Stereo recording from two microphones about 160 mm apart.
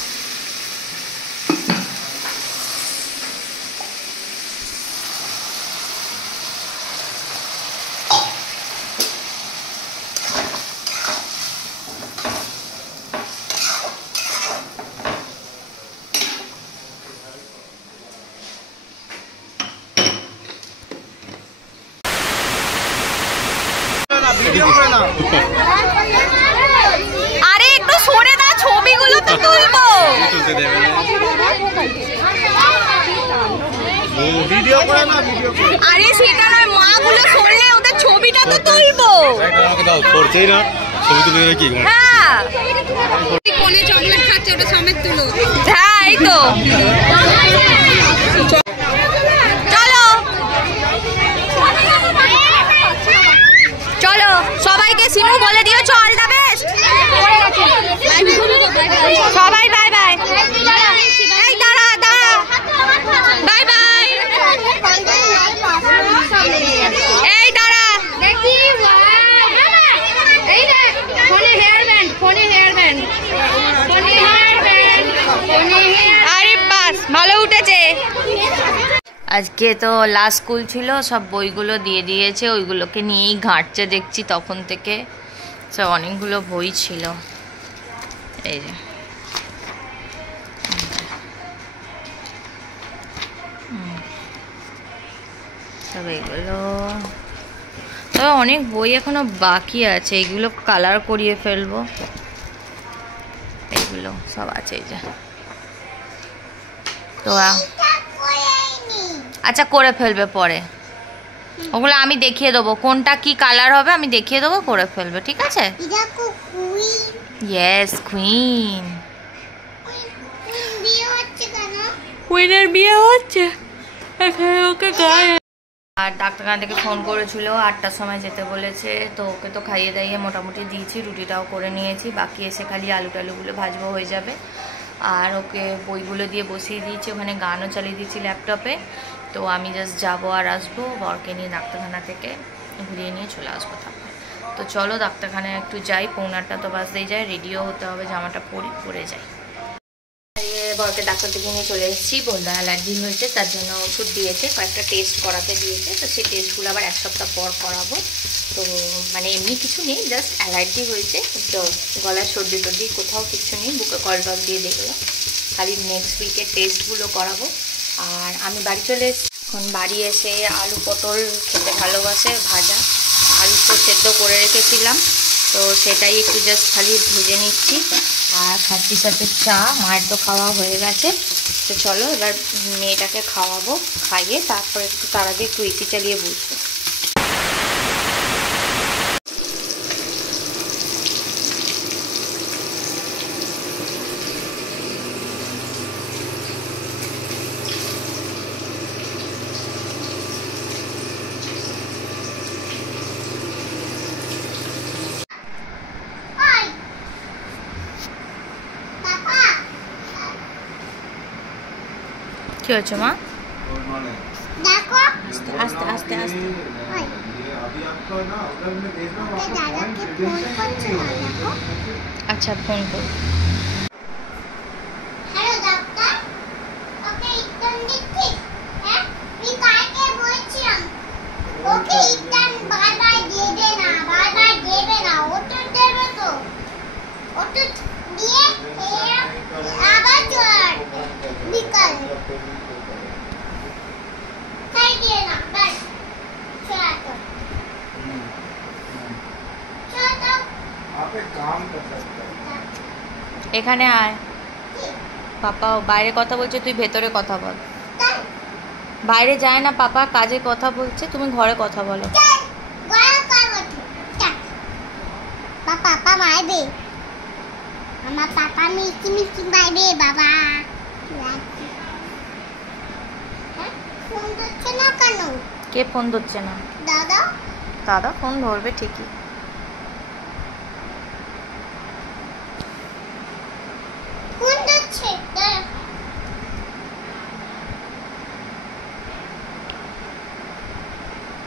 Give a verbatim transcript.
আরে একটু সরে দাও, ছবিগুলো তো তুলবো। তুলতে দেবে না, ভিডিও করে না, ভিডিও করে। আরে সেটা না, মাগুলো সরলে ওদের ছবিটা তো তুলবো। আমাকে দাও, করতেই না, ছবি তুলে কি? হ্যাঁ, কোনে চকলেট খাচ্ছে ওটা সমেত তুলো। হ্যাঁ এই তো, চলো চলো সবাইকে সিমু বলে দিও চ, অল দ্য বেস্ট সবাই, বাই বাই। এই দাঁড়া দাঁড়া, বাই বাই। এই দাঁড়া, দেখি এই দেখ, ফোনে হেয়ার ব্যান্ড, ফোনে হেয়ার ব্যান্ড, ফোনে হেয়ার ব্যান্ড, ফোনে হেয়ার। আরে বাস, ভালো উঠেছে। আজকে তো লাস্ট স্কুল ছিল, সব বইগুলো দিয়ে দিয়েছে, ওইগুলোকে নিয়েই ঘাঁটছে দেখছি তখন থেকে। সব অনেকগুলো বই ছিল, এই যে সব এইগুলো, তবে অনেক বই এখনো বাকি আছে, এইগুলো কালার করিয়ে ফেলবো। এইগুলো সব আছে, এই যে। তো আচ্ছা করে ফেলবে পরে, ওগুলো আমি দেখিয়ে দেবো কোনটা কি কালার হবে, আমি দেখিয়ে দেবো, করে ফেলবে, ঠিক আছে? Yes, queen. কুইনের বিয়ে হচ্ছে এখানে, ওকে গায়ে। আর ডাক্তারখানা থেকে ফোন করেছিল, আটটার সময় যেতে বলেছে, তো ওকে তো খাইয়ে দাইয়ে মোটামুটি দিয়েছি, রুটিটাও করে নিয়েছি, বাকি এসে খালি আলু টালুগুলো ভাজবো, হয়ে যাবে। আর ওকে বইগুলো দিয়ে বসিয়ে দিয়েছি, ওখানে গানও চালিয়ে দিয়েছি ল্যাপটপে। তো আমি জাস্ট যাবো আর আসবো, বরকে নিয়ে ডাক্তারখানা থেকে ঘুরিয়ে নিয়ে চলে আসবো তারপর। তো চলো ডাক্তারখানায় একটু যাই, পৌনারটা তো বাজতেই যায়, রেডিও হতে হবে, জামাটা পরি পরে যাই। বরকে ডাক্তার থেকে নিয়ে চলে এসেছি, বললাম অ্যালার্জি হয়েছে, তার জন্য ওষুধ দিয়েছে, কয়েকটা টেস্ট করাতে দিয়েছে। তো সেই টেস্টগুলো আবার এক সপ্তাহ পর করাবো। তো মানে এমনি কিছু নেই, জাস্ট অ্যালার্জি হয়েছে, গলায় সর্দি টর্দি কোথাও কিছু নেই, বুকে কল টল দিয়ে দেখলো, খালি নেক্সট উইকের টেস্টগুলো করাবো। আর আমি বাড়ি চলে এসেছি, এখন বাড়ি এসে আলু পটল খেতে ভালোবাসে, ভাজা আলু তো সেদ্ধ করে রেখেছিলাম, তো সেটাই একটু জাস্ট খালি ভেজে নিচ্ছি। আর খাচ্ছি সাথে চা, মায়ের তো খাওয়া হয়ে গেছে। তো চলো এবার মেয়েটাকে খাওয়াবো, খাইয়ে তারপর একটু তার আগে একটু এসি চালিয়ে বসবো। কি হচ্ছে মা? দেখো আস্তে আস্তে আস্তে আচ্ছা ফোন কর। হ্যালো ডাক্তার, ওকে ইন্টার্ন দিচ্ছি। হ্যাঁ তুই কাকে বলছিলাম ওকে ইন্টার্ন বারবার দেবে না, বারবার দেবে না, ওটা দেবে তো, ওটা দিয়ে আবার চল বিকাল তাই দিয়ে না, বাস চল তো চল তো আপে কাম কর सकता है। এখানে আয়, পাপা বাইরে কথা বলছে, তুই ভেতরে কথা বল। বাইরে যায় না, পাপা কাজে কথা বলছে, তুমি ঘরে কথা বলো। পাপা মারবে, আমার পাপা মিষ্টি মিষ্টি মারবে বাবা। ফোন ধরছে না কেন? কে ফোন ধরছে না? দাদা। দাদা ফোন ধরবে ঠিকই। ফোন ধরছে দাদা।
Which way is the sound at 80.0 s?
Centre (ahead or behind).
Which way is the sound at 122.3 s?
5° right (ahead or behind).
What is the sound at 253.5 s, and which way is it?
Speech, 35° left (ahead or behind).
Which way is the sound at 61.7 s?
5° right (ahead or behind).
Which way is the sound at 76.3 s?
Centre (ahead or behind).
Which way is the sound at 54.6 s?
25° left (ahead or behind).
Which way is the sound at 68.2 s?
60° right (ahead or behind).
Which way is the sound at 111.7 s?
5° right (ahead or behind).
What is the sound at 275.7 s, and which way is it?
Speech, 10° left (ahead or behind).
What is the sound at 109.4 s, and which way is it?
A woman's voice, 5° right (ahead or behind).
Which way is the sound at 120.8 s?
55° left (ahead or behind).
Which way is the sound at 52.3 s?
40° right (ahead or behind).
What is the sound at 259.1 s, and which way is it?
A woman's voice, 30° left (ahead or behind).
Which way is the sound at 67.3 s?
Centre (ahead or behind).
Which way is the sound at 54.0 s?
10° left (ahead or behind).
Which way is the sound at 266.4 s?
Centre (ahead or behind).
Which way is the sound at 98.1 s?
5° right (ahead or behind).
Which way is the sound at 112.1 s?
5° right (ahead or behind).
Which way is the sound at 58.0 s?
55° left (ahead or behind).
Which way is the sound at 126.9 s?
10° right (ahead or behind).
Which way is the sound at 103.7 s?
10° left (ahead or behind).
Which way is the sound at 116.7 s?
40° left (ahead or behind).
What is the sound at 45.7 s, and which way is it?
Music, 5° right (ahead or behind).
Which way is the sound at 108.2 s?
30° left (ahead or behind).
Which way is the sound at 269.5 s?
90° left.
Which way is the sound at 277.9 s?
15° right (ahead or behind).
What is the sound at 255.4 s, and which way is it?
A woman's voice, 35° left (ahead or behind).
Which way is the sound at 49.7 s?
Centre (ahead or behind).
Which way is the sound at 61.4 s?
15° right (ahead or behind).